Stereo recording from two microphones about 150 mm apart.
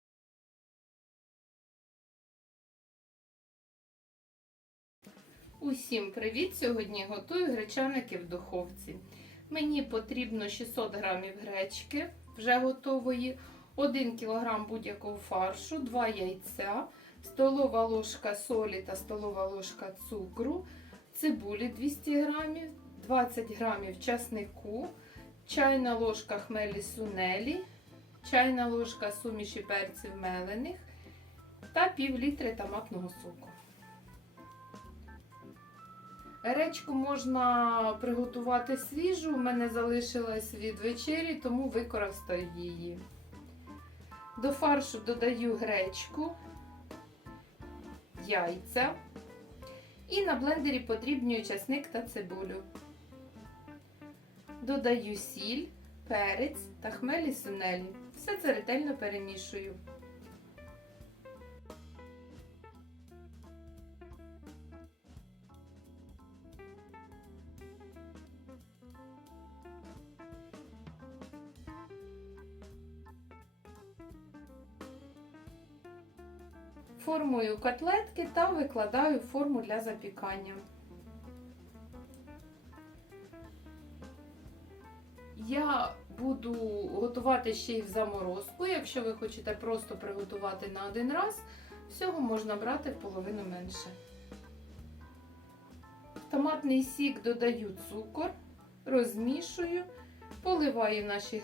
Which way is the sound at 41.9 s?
25° left (ahead or behind).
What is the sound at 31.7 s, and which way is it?
Speech, 30° left (ahead or behind).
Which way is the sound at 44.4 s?
25° left (ahead or behind).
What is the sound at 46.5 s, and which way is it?
Music, centre (ahead or behind).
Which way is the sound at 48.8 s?
25° left (ahead or behind).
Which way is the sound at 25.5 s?
30° left (ahead or behind).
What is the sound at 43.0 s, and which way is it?
Music, centre (ahead or behind).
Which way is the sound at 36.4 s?
35° left (ahead or behind).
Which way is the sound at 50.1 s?
25° left (ahead or behind).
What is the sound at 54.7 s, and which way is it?
A woman's voice, 25° left (ahead or behind).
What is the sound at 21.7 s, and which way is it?
Speech, 30° left (ahead or behind).